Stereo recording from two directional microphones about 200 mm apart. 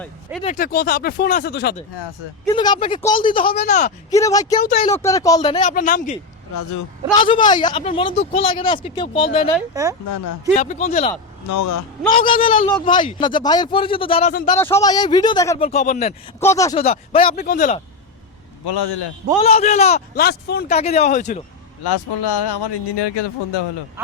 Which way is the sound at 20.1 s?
55° left (ahead or behind).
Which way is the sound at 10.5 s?
35° left (ahead or behind).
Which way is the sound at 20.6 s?
30° left (ahead or behind).